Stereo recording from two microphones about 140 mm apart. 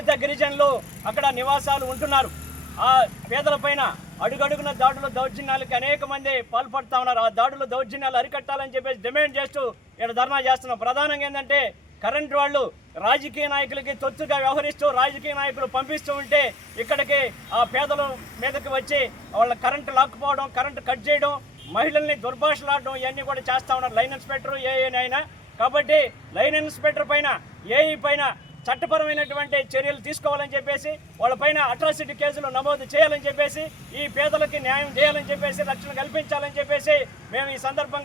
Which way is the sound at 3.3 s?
35° right (ahead or behind).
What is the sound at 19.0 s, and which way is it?
Speech, 35° right (ahead or behind).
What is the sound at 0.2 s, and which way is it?
A man's voice, 35° right (ahead or behind).